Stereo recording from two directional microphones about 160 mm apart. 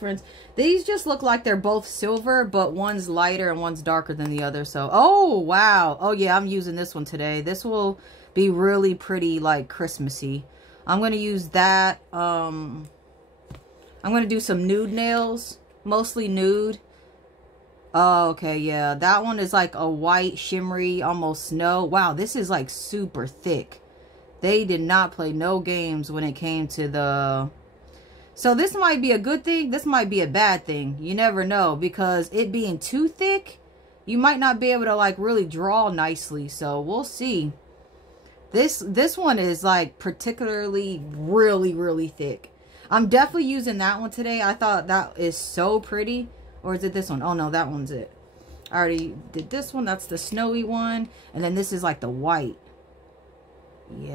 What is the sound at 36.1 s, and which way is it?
Speech, 25° right (ahead or behind).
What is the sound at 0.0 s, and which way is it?
Speech, 30° right (ahead or behind).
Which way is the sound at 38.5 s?
25° right (ahead or behind).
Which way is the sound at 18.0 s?
25° right (ahead or behind).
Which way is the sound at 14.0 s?
30° right (ahead or behind).